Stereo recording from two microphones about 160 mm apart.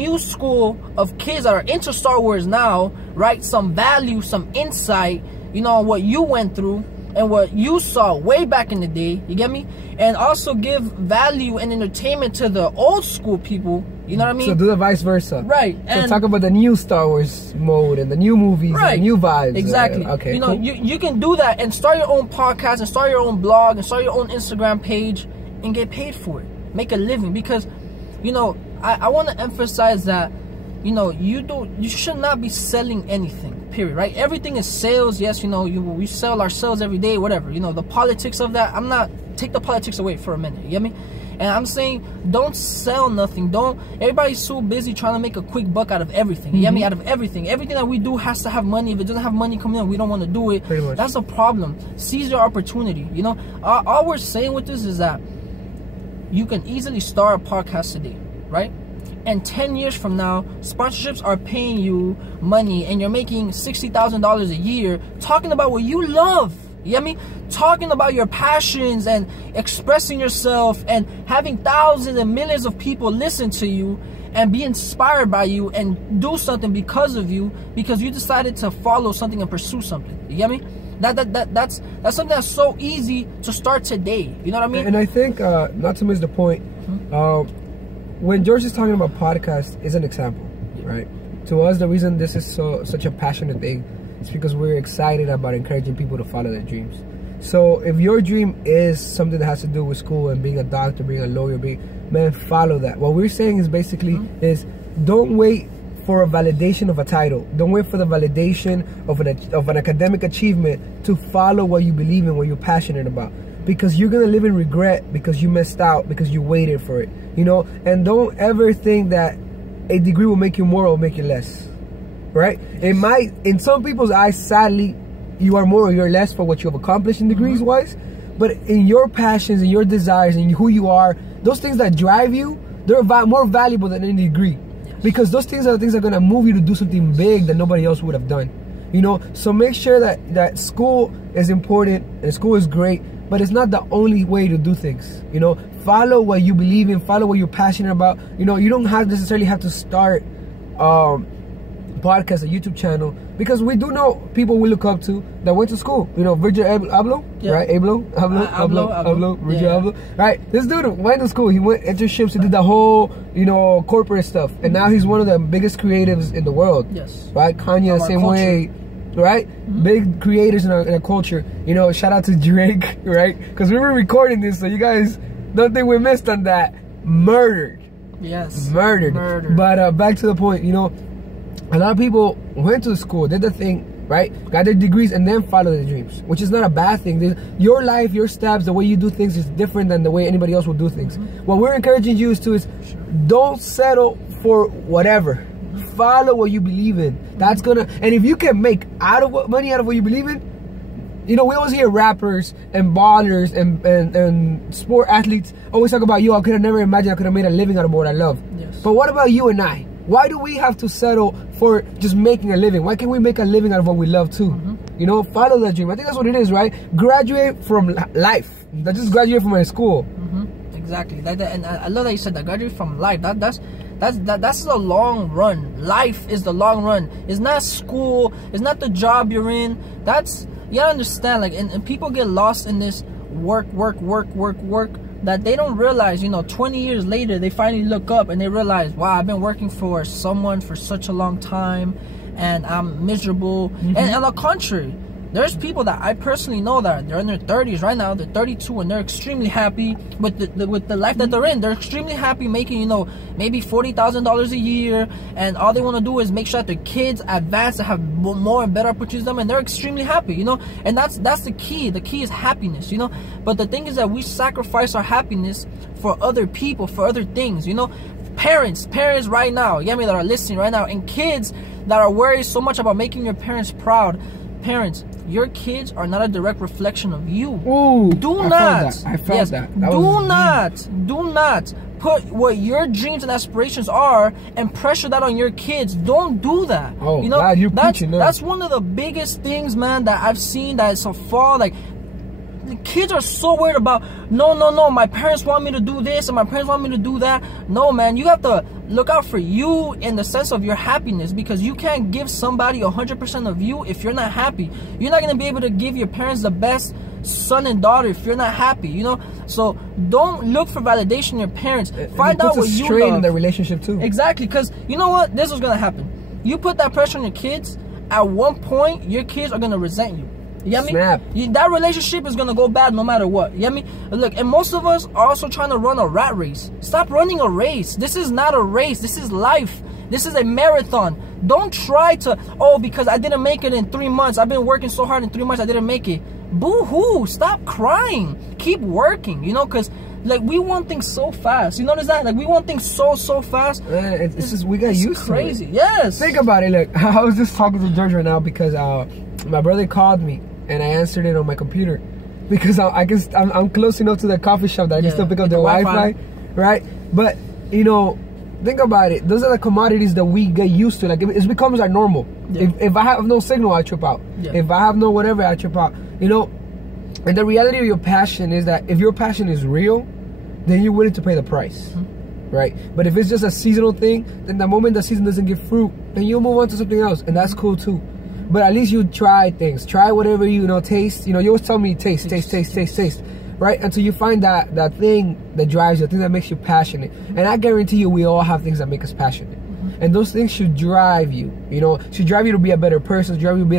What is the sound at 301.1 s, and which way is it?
Speech, 20° right (ahead or behind).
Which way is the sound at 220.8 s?
15° right (ahead or behind).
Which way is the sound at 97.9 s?
15° left (ahead or behind).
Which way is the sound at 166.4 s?
15° left (ahead or behind).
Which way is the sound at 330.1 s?
20° right (ahead or behind).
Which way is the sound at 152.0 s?
20° left (ahead or behind).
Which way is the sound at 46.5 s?
15° right (ahead or behind).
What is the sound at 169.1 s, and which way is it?
A man's voice, 20° left (ahead or behind).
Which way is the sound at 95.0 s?
15° left (ahead or behind).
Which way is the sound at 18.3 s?
15° right (ahead or behind).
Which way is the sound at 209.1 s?
20° left (ahead or behind).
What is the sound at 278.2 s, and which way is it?
A man's voice, 20° right (ahead or behind).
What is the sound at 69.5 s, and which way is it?
Speech, 15° right (ahead or behind).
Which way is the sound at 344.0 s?
20° left (ahead or behind).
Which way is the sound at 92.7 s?
15° left (ahead or behind).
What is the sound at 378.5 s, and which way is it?
Speech, 20° left (ahead or behind).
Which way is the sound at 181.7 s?
20° left (ahead or behind).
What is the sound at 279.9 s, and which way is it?
A man's voice, 15° right (ahead or behind).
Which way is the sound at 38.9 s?
15° right (ahead or behind).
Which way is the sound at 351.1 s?
20° left (ahead or behind).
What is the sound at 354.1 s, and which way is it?
A man's voice, 15° left (ahead or behind).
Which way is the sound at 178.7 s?
20° left (ahead or behind).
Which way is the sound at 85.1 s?
15° left (ahead or behind).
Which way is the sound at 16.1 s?
15° left (ahead or behind).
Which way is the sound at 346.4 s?
20° left (ahead or behind).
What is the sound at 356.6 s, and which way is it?
A man's voice, 20° left (ahead or behind).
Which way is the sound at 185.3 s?
20° left (ahead or behind).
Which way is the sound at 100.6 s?
15° left (ahead or behind).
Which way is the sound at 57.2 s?
20° right (ahead or behind).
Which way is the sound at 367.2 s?
20° left (ahead or behind).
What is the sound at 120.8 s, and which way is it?
Speech, 15° left (ahead or behind).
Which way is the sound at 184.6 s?
20° left (ahead or behind).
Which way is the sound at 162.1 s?
15° left (ahead or behind).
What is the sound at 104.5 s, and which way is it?
A man's voice, 15° left (ahead or behind).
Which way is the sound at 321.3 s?
15° right (ahead or behind).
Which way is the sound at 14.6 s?
15° left (ahead or behind).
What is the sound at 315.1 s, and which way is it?
A man's voice, 15° right (ahead or behind).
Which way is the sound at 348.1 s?
20° left (ahead or behind).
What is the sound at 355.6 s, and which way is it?
Speech, 15° right (ahead or behind).